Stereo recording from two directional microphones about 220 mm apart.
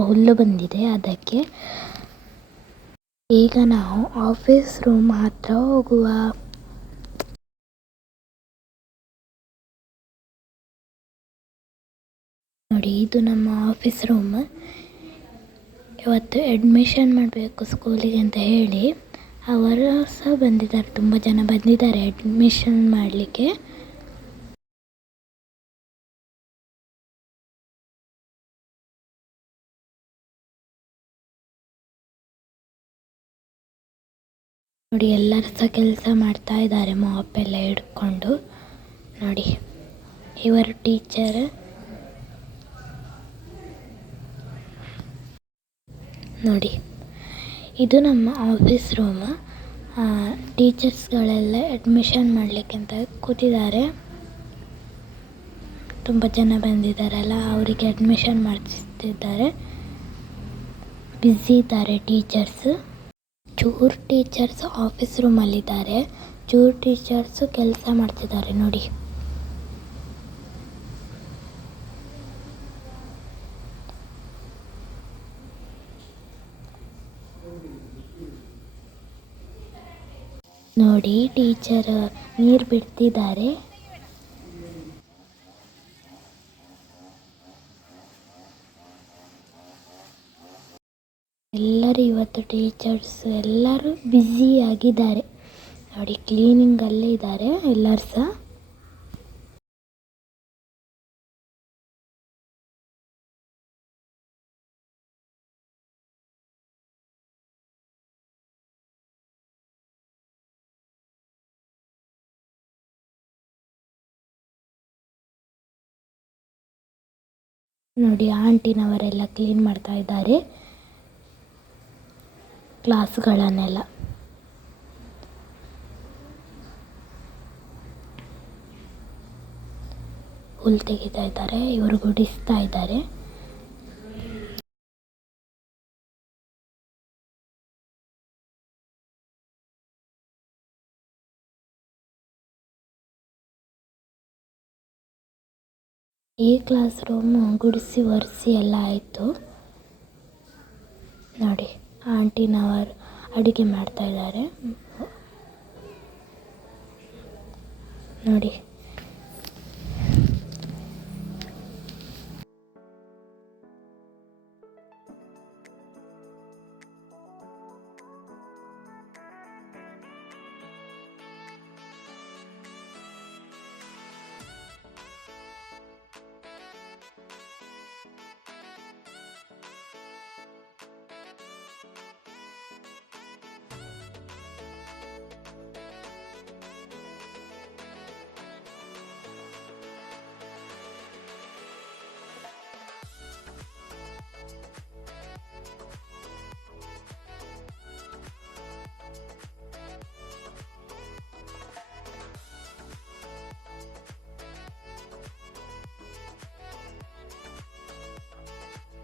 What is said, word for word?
ಹುಲ್ಲು ಬಂದಿದೆ ಅದಕ್ಕೆ. ಈಗ ನಾವು ಆಫೀಸ್ ರೂಮ್ ಹತ್ರ ಹೋಗುವ. ನೋಡಿ, ಇದು ನಮ್ಮ ಆಫೀಸ್ ರೂಮ್. ಇವತ್ತು ಅಡ್ಮಿಷನ್ ಮಾಡಬೇಕು ಸ್ಕೂಲಿಗೆ ಅಂತ ಹೇಳಿ ಅವರು ಸಹ ಬಂದಿದ್ದಾರೆ. ತುಂಬ ಜನ ಬಂದಿದ್ದಾರೆ ಅಡ್ಮಿಷನ್ ಮಾಡಲಿಕ್ಕೆ. ನೋಡಿ, ಎಲ್ಲರೂ ಸಹ ಕೆಲಸ ಮಾಡ್ತಾ ಇದ್ದಾರೆ ಮಾಪ್ ಎಲ್ಲ ಹಿಡ್ಕೊಂಡು. ನೋಡಿ, ಇವರು ಟೀಚರ್. ನೋಡಿ, ಇದು ನಮ್ಮ ಆಫೀಸ್ ರೂಮ್. ಟೀಚರ್ಸ್ಗಳೆಲ್ಲ ಅಡ್ಮಿಷನ್ ಮಾಡಲಿಕ್ಕೆ ಅಂತ ಕೂತಿದ್ದಾರೆ. ತುಂಬ ಜನ ಬಂದಿದ್ದಾರಲ್ಲ, ಅವರಿಗೆ ಅಡ್ಮಿಷನ್ ಮಾಡಿಸ್ತಿದ್ದಾರೆ. ಬ್ಯುಸಿ ಇದ್ದಾರೆ ಟೀಚರ್ಸ್. ಚೂರು ಟೀಚರ್ಸ್ ಆಫೀಸ್ ರೂಮಲ್ಲಿದ್ದಾರೆ, ಚೂರು ಟೀಚರ್ಸು ಕೆಲಸ ಮಾಡ್ತಿದ್ದಾರೆ. ನೋಡಿ, ನೋಡಿ ಟೀಚರ್ ನೀರು ಬಿಡ್ತಿದ್ದಾರೆ. ಎಲ್ಲರೂ ಇವತ್ತು ಟೀಚರ್ಸ್ ಎಲ್ಲರೂ ಬ್ಯುಸಿ ಆಗಿದ್ದಾರೆ. ನೋಡಿ, ಕ್ಲೀನಿಂಗ್ ಅಲ್ಲೇ ಇದ್ದಾರೆ ಎಲ್ಲರೂ ಸಹ. ನೋಡಿ, ಆಂಟಿನವರೆಲ್ಲ ಕ್ಲೀನ್ ಮಾಡ್ತಾ ಇದ್ದಾರೆ ಕ್ಲಾಸ್ಗಳನ್ನೆಲ್ಲ. ಹುಲ್ ತೆಗಿತಾ ಇದ್ದಾರೆ, ಇವರು ಗುಡಿಸ್ತಾ ಇದ್ದಾರೆ. ಈ ಕ್ಲಾಸ್ ರೂಮ್ ಗುಡಿಸಿ ಒರೆಸಿ ಎಲ್ಲ ಆಯಿತು. ನೋಡಿ, ಆಂಟಿನವರು ಅಡುಗೆ ಮಾಡ್ತಾ ಇದ್ದಾರೆ. ನೋಡಿ,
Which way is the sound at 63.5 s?
25° right (ahead or behind).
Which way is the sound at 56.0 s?
10° right (ahead or behind).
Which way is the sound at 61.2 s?
10° right (ahead or behind).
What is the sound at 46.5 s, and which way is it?
A woman's voice, 15° right (ahead or behind).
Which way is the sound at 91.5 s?
15° right (ahead or behind).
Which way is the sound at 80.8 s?
25° right (ahead or behind).